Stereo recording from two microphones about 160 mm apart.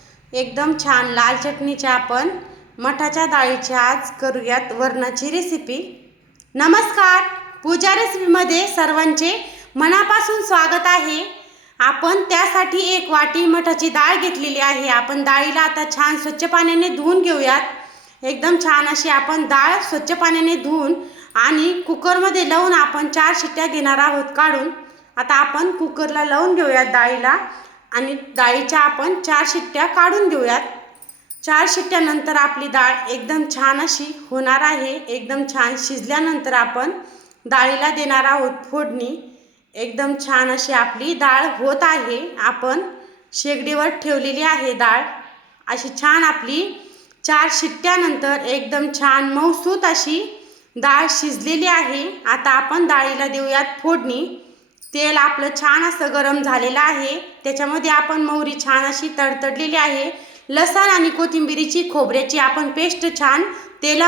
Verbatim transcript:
एकदम छान लाल चटणीच्या आपण मठाच्या डाळीची आज करूयात वरणाची रेसिपी। नमस्कार, पूजा रेसिपीमध्ये सर्वांचे मनापासून स्वागत आहे। आपण त्यासाठी एक वाटी मठाची डाळ घेतलेली आहे। आपण डाळीला आता छान स्वच्छ पाण्याने धुवून घेऊयात। एकदम छान अशी आपण डाळ स्वच्छ पाण्याने धुवून आणि कुकरमध्ये लावून आपण चार शिट्ट्या घेणार आहोत काढून। आता आपण कुकरला लावून घेऊयात डाळीला आणि डाळीच्या आपण चार शिट्ट्या काढून घेऊयात। चार शिट्ट्यानंतर आपली डाळ एकदम छान अशी होणार आहे। एकदम छान शिजल्यानंतर आपण डाळीला देणार आहोत फोडणी। एकदम छान अशी आपली डाळ होत आहे। आपण शेगडीवर ठेवलेली आहे डाळ। अशी छान आपली चार शिट्ट्यानंतर एकदम छान मऊसूत अशी डाळ शिजलेली आहे। आता आपण डाळीला देऊयात फोडणी। तेल आपलं छान असं गरम झालेलं आहे। त्याच्यामध्ये आपण मोहरी छान अशी तडतडलेली आहे। लसूण आणि कोथिंबीरीची खोबऱ्याची आपण पेस्ट छान तेला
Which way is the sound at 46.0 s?
Centre (ahead or behind).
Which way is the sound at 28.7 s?
Centre (ahead or behind).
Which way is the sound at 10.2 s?
25° left (ahead or behind).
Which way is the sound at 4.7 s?
Centre (ahead or behind).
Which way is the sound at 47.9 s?
Centre (ahead or behind).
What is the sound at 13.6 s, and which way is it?
A woman's voice, 20° left (ahead or behind).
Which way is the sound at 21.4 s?
Centre (ahead or behind).